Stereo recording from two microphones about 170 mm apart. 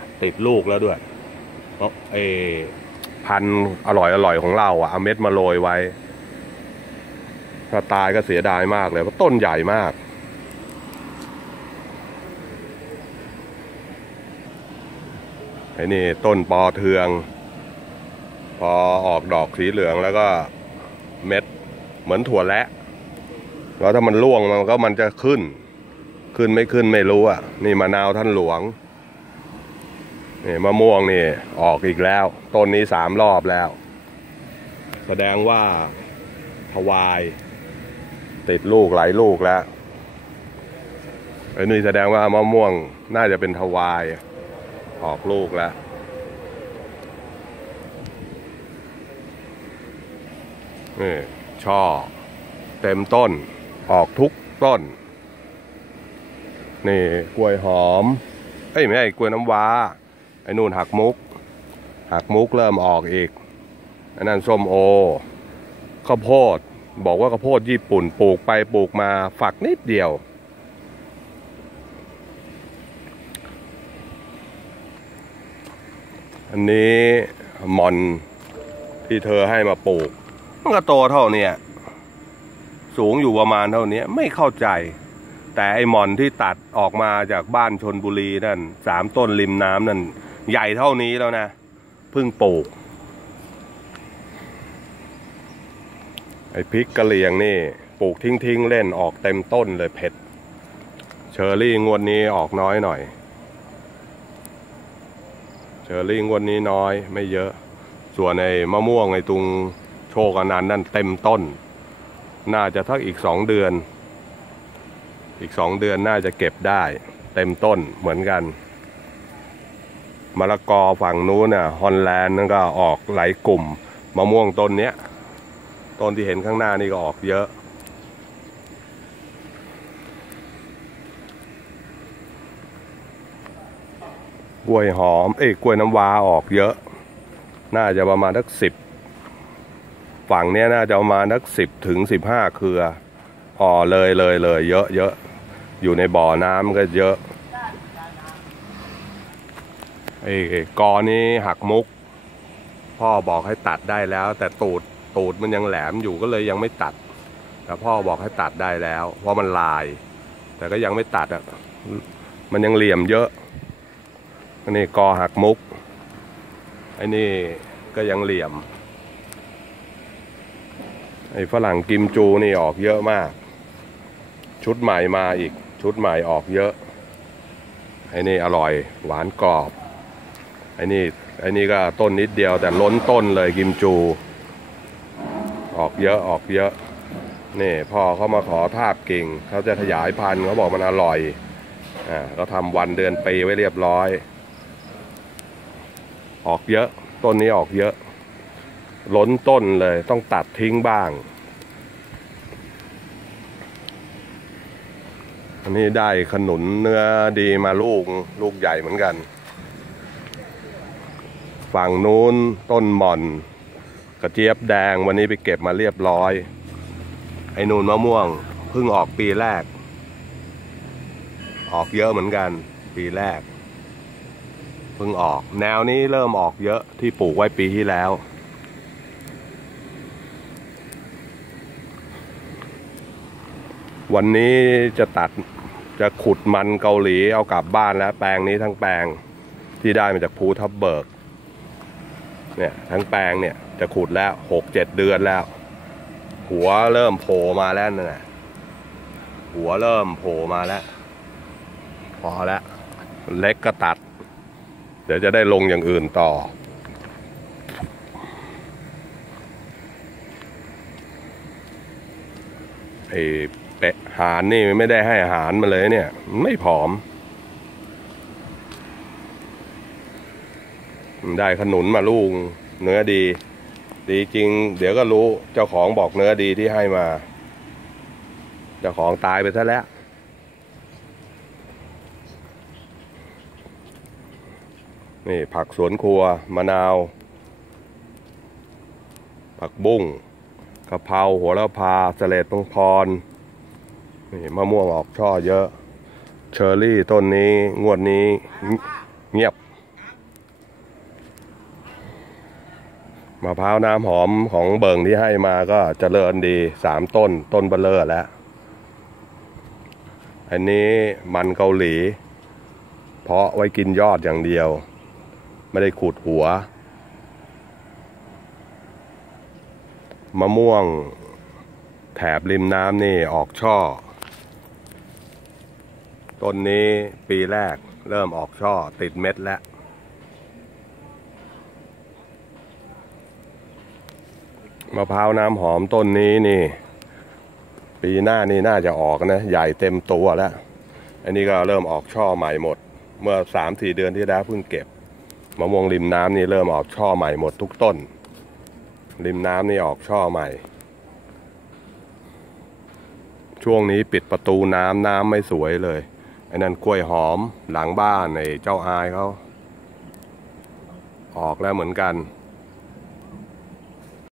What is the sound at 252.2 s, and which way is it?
Speech, centre (ahead or behind).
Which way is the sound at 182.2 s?
5° left (ahead or behind).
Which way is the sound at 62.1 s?
30° right (ahead or behind).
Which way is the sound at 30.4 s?
Centre (ahead or behind).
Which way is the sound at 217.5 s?
5° right (ahead or behind).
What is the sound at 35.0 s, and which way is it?
Speech, 50° left (ahead or behind).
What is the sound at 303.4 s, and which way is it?
Speech, centre (ahead or behind).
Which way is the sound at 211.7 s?
15° right (ahead or behind).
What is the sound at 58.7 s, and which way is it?
Speech, 5° left (ahead or behind).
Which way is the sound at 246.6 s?
Centre (ahead or behind).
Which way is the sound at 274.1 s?
Centre (ahead or behind).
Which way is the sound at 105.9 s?
Centre (ahead or behind).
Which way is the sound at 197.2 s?
10° right (ahead or behind).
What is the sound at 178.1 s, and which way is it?
Speech, centre (ahead or behind).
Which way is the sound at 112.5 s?
Centre (ahead or behind).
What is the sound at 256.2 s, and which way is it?
Speech, 20° right (ahead or behind).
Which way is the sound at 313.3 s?
15° right (ahead or behind).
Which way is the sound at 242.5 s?
Centre (ahead or behind).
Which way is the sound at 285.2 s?
10° right (ahead or behind).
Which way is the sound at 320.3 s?
15° right (ahead or behind).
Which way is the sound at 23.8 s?
5° right (ahead or behind).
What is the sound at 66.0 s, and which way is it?
Speech, centre (ahead or behind).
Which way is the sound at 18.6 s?
Centre (ahead or behind).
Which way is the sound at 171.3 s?
Centre (ahead or behind).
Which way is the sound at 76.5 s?
Centre (ahead or behind).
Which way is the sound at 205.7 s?
15° right (ahead or behind).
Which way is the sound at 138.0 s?
10° right (ahead or behind).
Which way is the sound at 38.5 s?
30° left (ahead or behind).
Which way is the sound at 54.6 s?
10° right (ahead or behind).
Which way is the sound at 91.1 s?
Centre (ahead or behind).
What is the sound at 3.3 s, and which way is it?
Speech, 10° left (ahead or behind).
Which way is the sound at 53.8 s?
15° left (ahead or behind).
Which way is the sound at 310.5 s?
Centre (ahead or behind).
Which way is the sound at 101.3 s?
Centre (ahead or behind).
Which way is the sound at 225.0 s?
Centre (ahead or behind).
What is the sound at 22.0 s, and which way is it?
Speech, centre (ahead or behind).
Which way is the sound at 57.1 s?
30° right (ahead or behind).